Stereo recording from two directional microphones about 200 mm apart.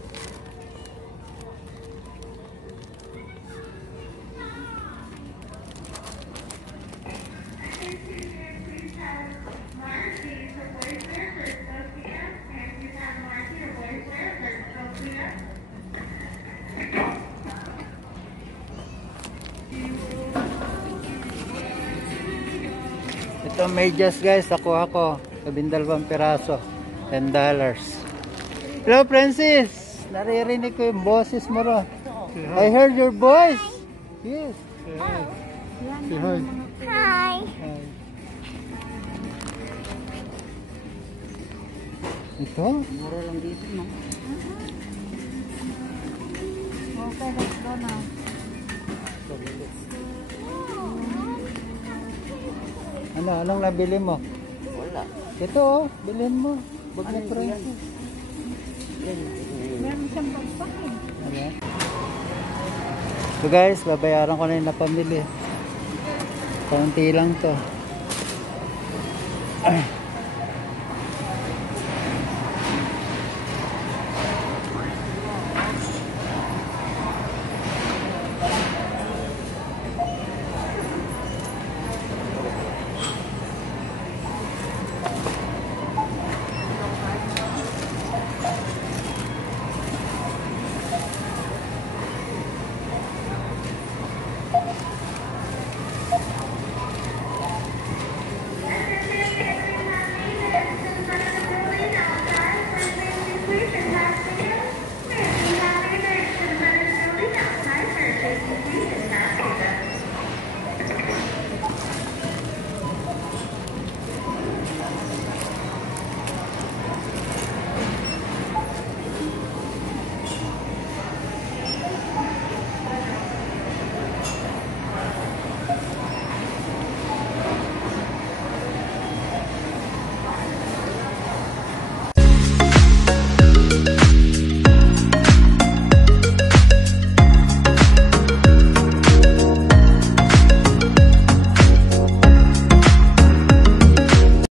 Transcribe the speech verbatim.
Ito medyas guys, nakuha ko labindalawang piraso, ten dollars. Hello Francis, naririnig ko yung boses mo ro. I heard your voice. Yes. Hi. Hi. Ito? Mura lang dito, no? Okay, let's go now. Ano, anong nabili mo? Wala. Ito oh, bilhin mo. Bag na Francis. Meron siyang pagpakin. Ano? So guys, babayaran ko na yung napamili. Kaunti lang to. Ay.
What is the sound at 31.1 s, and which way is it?
Speech, 15° left (ahead or behind).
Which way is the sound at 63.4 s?
10° left (ahead or behind).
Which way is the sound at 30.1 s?
10° right (ahead or behind).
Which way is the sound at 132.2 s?
Centre (ahead or behind).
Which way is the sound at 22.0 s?
50° left (ahead or behind).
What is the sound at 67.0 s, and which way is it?
Speech, 45° left (ahead or behind).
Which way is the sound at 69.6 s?
40° left (ahead or behind).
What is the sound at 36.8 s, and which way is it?
Child singing, 10° right (ahead or behind).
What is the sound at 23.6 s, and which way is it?
Speech, 10° left (ahead or behind).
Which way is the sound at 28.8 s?
15° left (ahead or behind).